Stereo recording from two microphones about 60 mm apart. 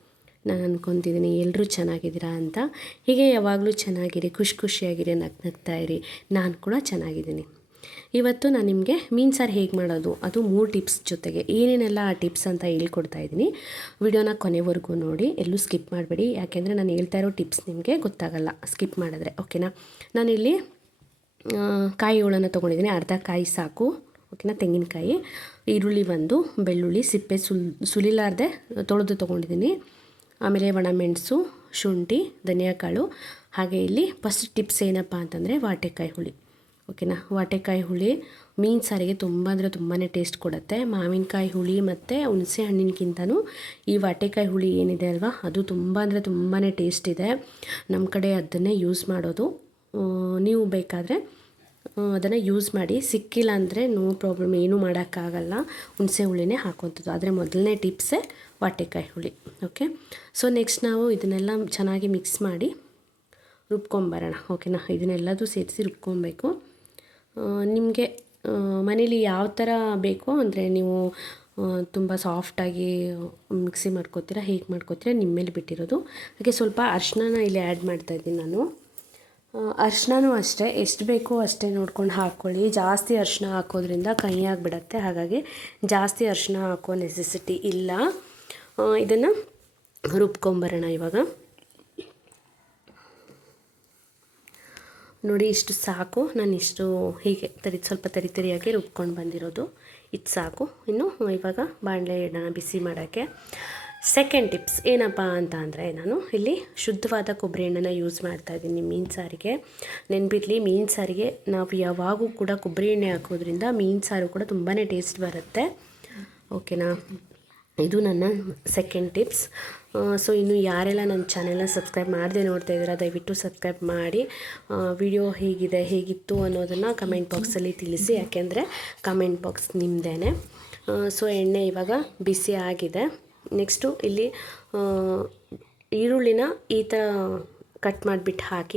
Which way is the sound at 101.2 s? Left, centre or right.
Right.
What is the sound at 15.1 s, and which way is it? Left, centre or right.
Speech, right.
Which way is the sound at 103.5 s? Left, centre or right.
Centre.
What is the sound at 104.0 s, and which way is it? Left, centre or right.
A woman's voice, right.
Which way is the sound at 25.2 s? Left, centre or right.
Centre.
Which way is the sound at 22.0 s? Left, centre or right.
Centre.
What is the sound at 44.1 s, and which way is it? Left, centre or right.
A woman's voice, right.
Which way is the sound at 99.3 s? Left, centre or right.
Right.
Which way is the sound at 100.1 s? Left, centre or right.
Right.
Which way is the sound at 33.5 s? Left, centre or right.
Centre.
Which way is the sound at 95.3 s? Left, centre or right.
Right.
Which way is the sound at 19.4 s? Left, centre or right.
Centre.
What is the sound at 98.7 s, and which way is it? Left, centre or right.
Speech, centre.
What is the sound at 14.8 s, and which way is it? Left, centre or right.
Speech, centre.